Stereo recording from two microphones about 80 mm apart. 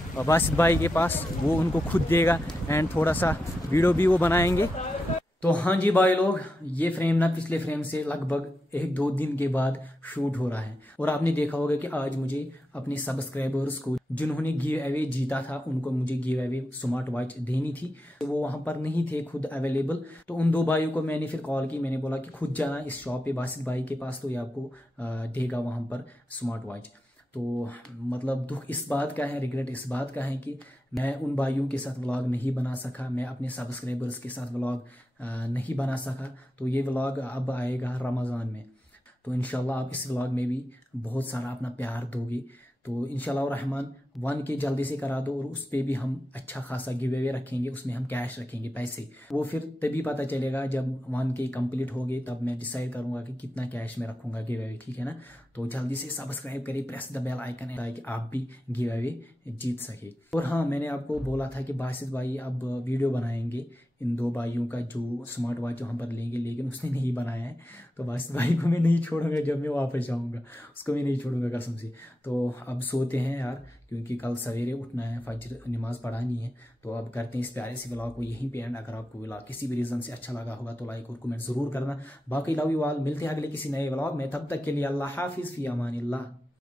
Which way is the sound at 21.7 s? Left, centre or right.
Left.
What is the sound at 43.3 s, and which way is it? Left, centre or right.
A man's voice, left.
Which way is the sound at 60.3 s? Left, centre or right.
Left.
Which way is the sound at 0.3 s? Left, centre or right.
Left.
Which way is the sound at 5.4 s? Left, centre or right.
Centre.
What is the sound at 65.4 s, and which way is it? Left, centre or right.
Speech, left.